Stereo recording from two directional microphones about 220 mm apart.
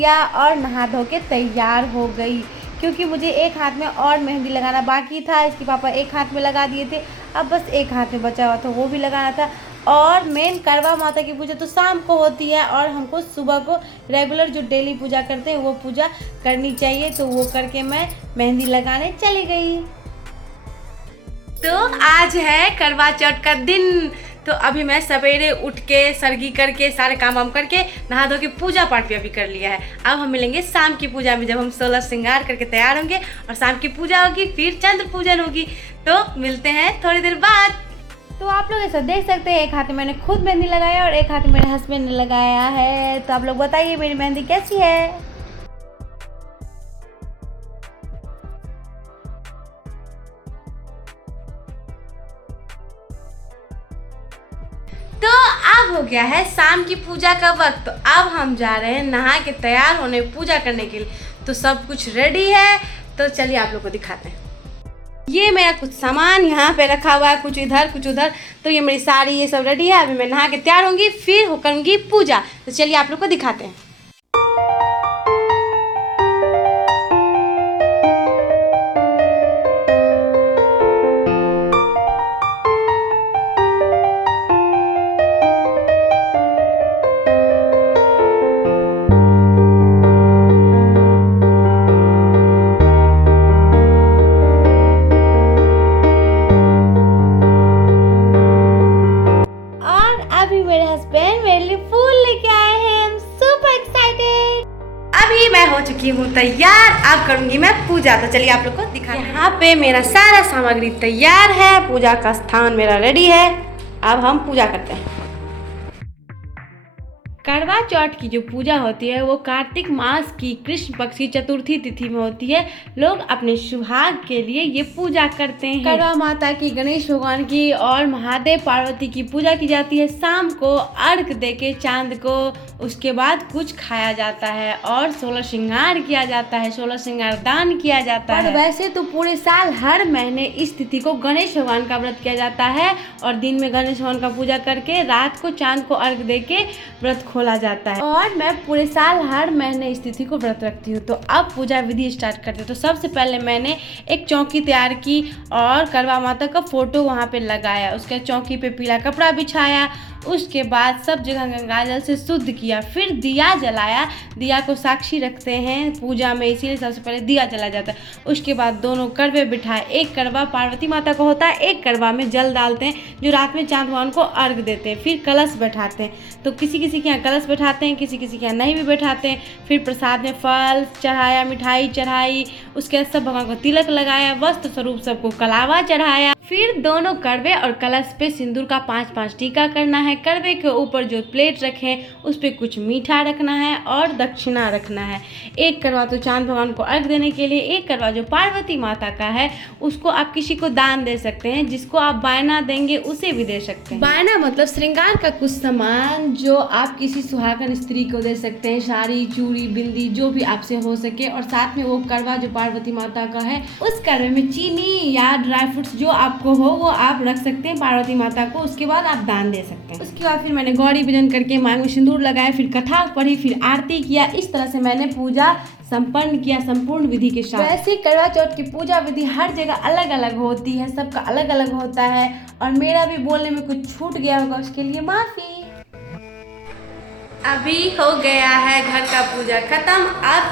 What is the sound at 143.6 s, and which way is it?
A woman's voice, 15° right (ahead or behind).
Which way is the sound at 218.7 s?
25° right (ahead or behind).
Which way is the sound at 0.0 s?
15° right (ahead or behind).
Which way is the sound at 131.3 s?
Centre (ahead or behind).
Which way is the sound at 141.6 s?
Centre (ahead or behind).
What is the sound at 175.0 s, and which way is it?
A woman's voice, 5° right (ahead or behind).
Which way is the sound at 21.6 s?
5° left (ahead or behind).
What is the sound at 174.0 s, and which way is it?
A woman's voice, centre (ahead or behind).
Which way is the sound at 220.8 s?
30° right (ahead or behind).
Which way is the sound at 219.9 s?
15° right (ahead or behind).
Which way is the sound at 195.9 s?
15° right (ahead or behind).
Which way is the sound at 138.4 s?
15° right (ahead or behind).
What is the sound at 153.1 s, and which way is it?
A woman's voice, centre (ahead or behind).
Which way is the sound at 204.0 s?
45° right (ahead or behind).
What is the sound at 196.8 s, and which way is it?
A woman's voice, centre (ahead or behind).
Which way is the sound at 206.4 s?
20° right (ahead or behind).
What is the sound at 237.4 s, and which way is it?
A woman's voice, 5° right (ahead or behind).